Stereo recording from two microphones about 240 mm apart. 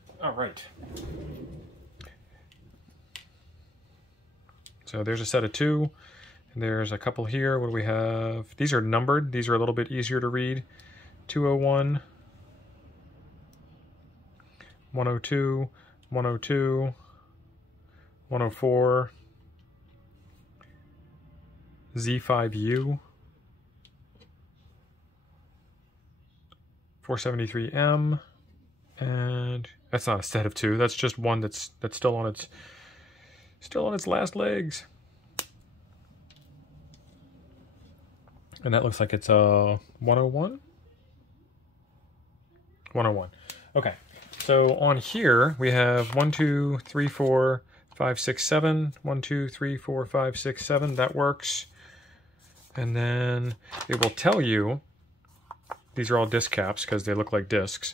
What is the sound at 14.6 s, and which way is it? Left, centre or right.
Speech, centre.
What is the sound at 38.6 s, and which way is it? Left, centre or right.
Speech, left.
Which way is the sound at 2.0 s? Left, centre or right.
Centre.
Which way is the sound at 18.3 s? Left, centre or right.
Centre.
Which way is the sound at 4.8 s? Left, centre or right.
Centre.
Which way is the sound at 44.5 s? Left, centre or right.
Left.